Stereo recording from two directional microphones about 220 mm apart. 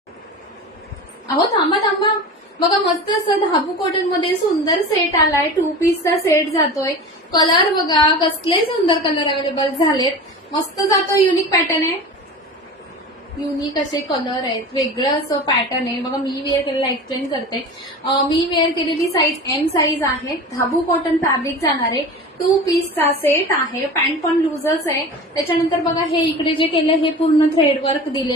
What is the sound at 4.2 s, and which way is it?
A woman's voice, 20° left (ahead or behind).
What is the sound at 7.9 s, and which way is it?
A woman's voice, 20° left (ahead or behind).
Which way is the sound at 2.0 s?
20° left (ahead or behind).